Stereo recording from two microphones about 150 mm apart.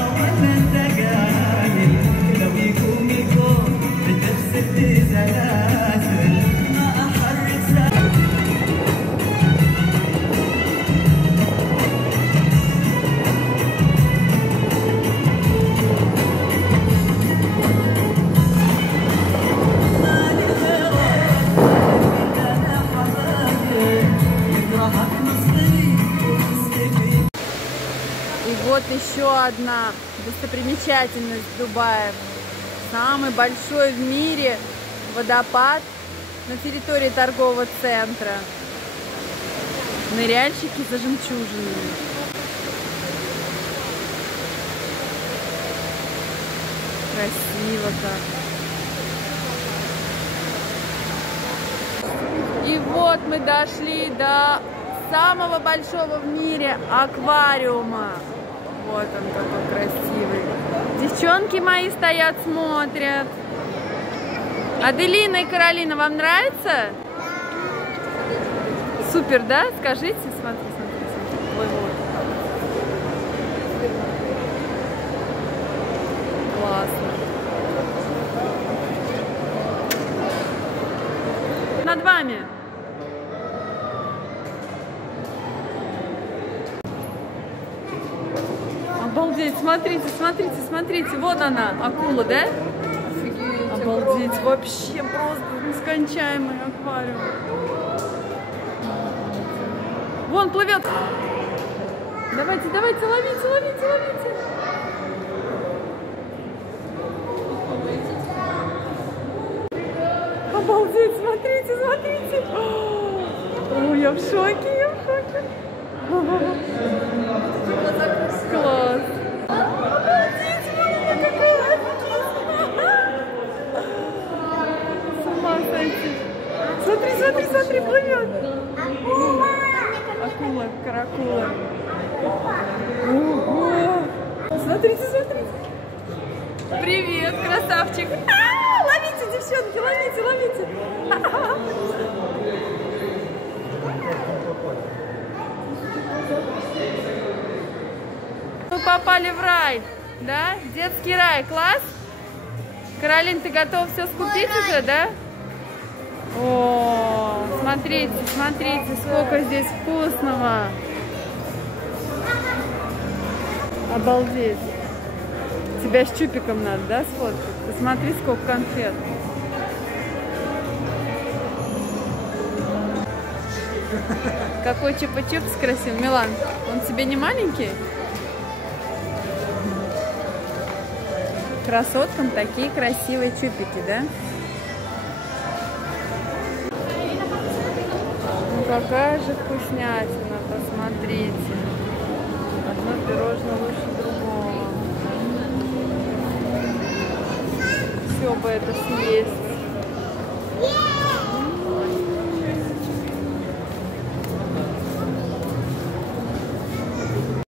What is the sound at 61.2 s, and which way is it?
A woman's voice, 10° left (ahead or behind).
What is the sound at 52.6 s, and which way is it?
A woman's voice, 20° left (ahead or behind).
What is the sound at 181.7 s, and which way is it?
Speech, 15° right (ahead or behind).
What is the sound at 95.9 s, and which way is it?
Speech, 5° left (ahead or behind).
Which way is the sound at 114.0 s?
15° left (ahead or behind).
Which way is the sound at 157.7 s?
5° left (ahead or behind).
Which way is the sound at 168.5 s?
15° left (ahead or behind).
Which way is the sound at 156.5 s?
10° right (ahead or behind).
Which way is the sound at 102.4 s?
25° left (ahead or behind).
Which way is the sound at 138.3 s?
10° left (ahead or behind).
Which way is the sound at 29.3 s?
20° left (ahead or behind).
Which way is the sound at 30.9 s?
15° left (ahead or behind).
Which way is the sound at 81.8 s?
Centre (ahead or behind).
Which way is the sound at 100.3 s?
Centre (ahead or behind).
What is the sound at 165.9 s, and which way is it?
Speech, 5° right (ahead or behind).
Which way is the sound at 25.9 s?
30° right (ahead or behind).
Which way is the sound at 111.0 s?
15° left (ahead or behind).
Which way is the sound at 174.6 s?
5° right (ahead or behind).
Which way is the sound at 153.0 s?
5° left (ahead or behind).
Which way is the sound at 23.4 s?
25° right (ahead or behind).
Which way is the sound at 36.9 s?
20° left (ahead or behind).